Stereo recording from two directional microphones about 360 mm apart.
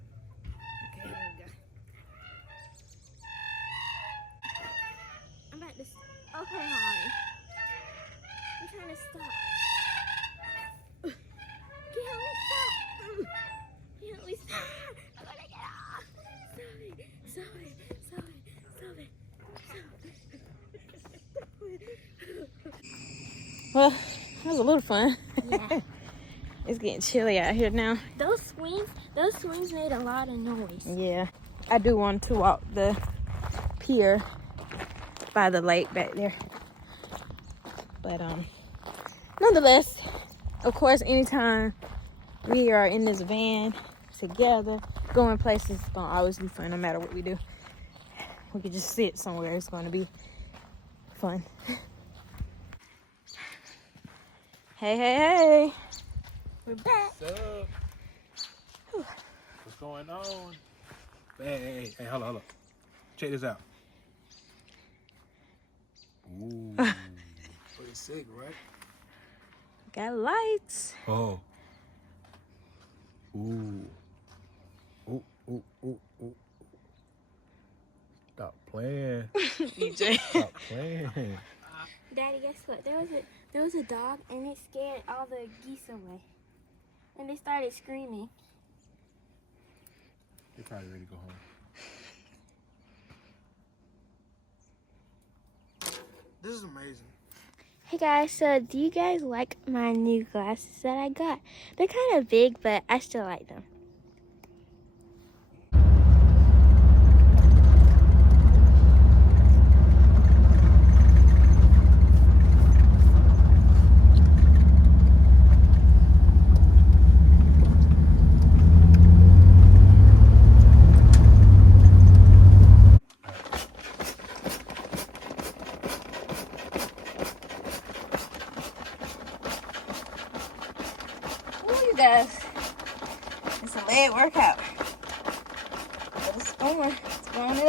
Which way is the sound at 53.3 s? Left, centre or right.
Centre.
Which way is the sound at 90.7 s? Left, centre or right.
Centre.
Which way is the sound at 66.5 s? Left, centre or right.
Centre.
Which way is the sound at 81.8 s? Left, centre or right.
Right.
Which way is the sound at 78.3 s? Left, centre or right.
Centre.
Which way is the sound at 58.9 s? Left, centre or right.
Centre.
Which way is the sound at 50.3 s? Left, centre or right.
Centre.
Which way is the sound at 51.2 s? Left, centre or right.
Centre.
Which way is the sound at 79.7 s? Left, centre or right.
Centre.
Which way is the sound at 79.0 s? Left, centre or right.
Centre.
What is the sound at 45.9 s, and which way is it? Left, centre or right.
Speech, centre.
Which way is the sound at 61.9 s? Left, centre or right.
Centre.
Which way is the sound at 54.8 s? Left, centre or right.
Centre.